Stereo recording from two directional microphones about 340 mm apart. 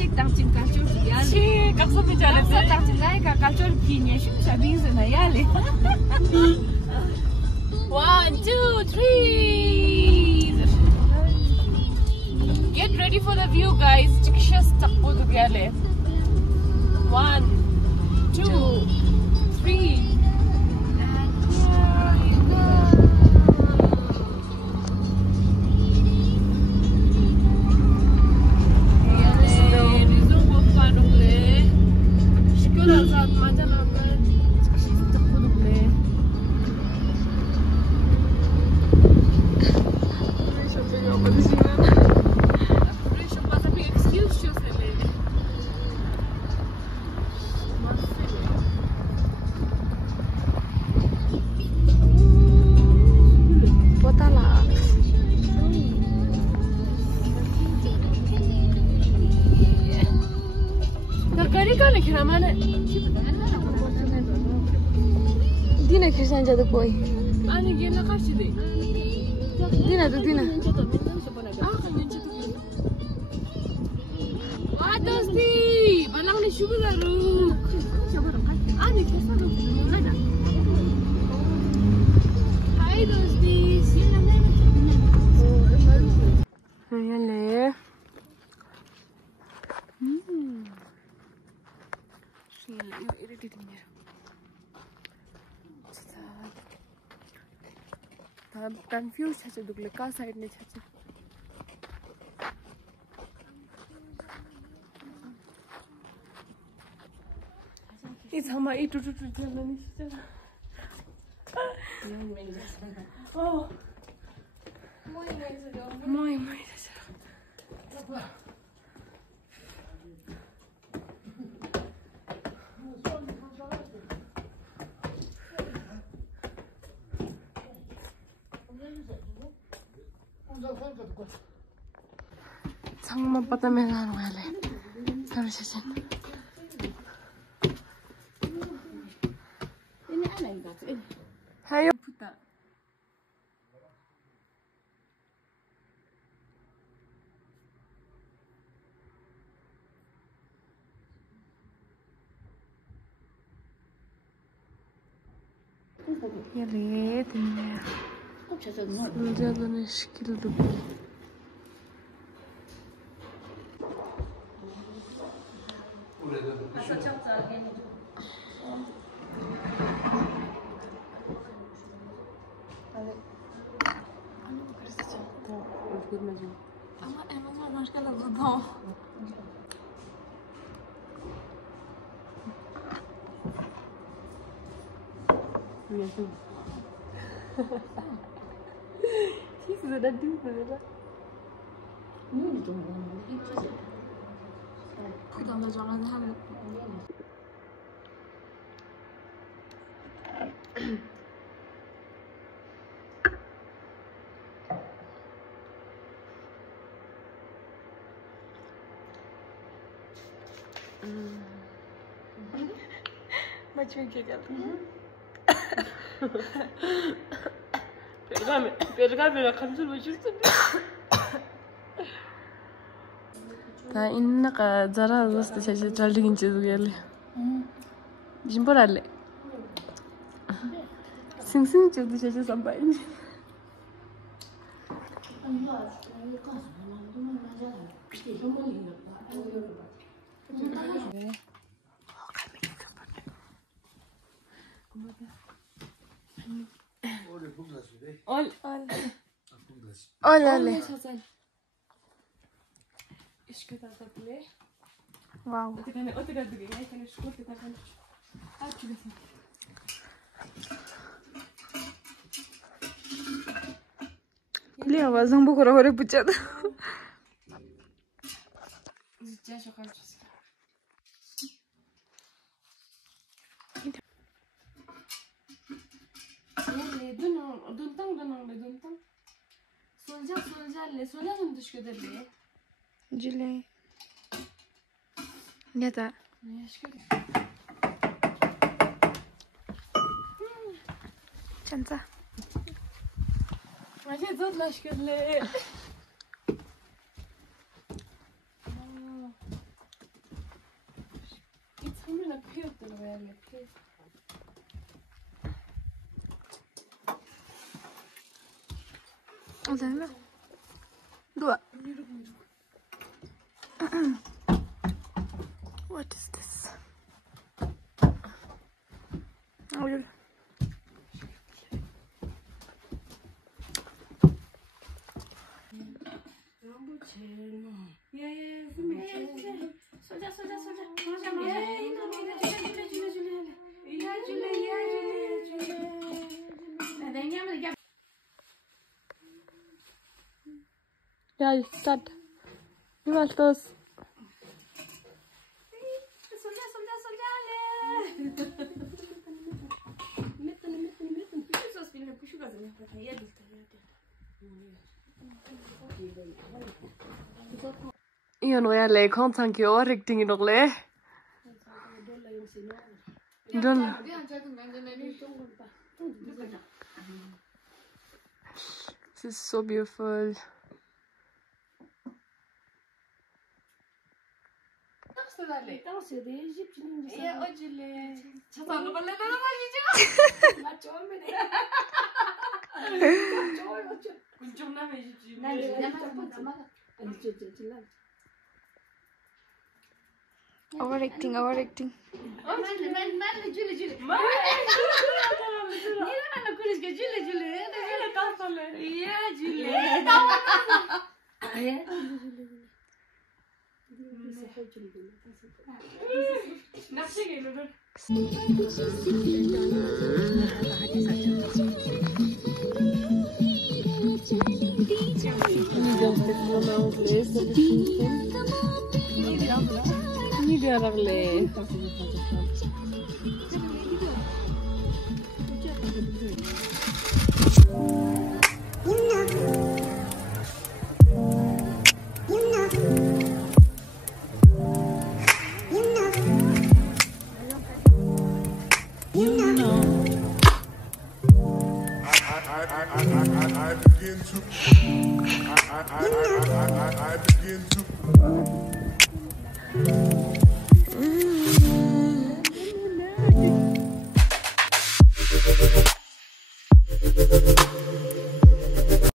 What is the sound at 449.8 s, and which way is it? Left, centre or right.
Music, centre.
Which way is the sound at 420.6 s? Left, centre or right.
Centre.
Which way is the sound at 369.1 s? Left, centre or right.
Centre.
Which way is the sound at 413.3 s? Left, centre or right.
Left.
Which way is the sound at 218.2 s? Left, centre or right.
Centre.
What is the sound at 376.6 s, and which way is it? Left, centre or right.
Speech, centre.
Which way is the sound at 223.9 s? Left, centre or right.
Centre.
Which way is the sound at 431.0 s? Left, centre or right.
Centre.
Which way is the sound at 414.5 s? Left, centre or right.
Left.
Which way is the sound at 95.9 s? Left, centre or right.
Centre.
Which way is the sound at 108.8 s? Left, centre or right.
Centre.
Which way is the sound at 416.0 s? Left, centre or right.
Centre.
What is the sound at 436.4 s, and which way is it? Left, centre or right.
Music, centre.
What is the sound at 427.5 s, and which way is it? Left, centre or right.
Music, centre.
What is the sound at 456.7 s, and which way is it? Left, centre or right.
Music, centre.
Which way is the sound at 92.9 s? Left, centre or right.
Centre.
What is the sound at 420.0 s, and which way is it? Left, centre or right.
Music, centre.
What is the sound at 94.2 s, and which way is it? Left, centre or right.
Biting, centre.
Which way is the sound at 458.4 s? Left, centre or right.
Centre.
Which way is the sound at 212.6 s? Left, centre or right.
Centre.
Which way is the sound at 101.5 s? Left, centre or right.
Left.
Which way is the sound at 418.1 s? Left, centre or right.
Centre.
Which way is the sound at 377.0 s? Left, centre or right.
Centre.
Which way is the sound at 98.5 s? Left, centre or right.
Centre.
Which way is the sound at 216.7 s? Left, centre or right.
Centre.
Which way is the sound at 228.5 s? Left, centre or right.
Centre.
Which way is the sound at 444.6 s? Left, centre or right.
Centre.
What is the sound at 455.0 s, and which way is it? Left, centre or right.
Music, centre.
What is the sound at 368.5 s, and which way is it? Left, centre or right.
Dog, centre.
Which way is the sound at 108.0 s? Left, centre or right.
Centre.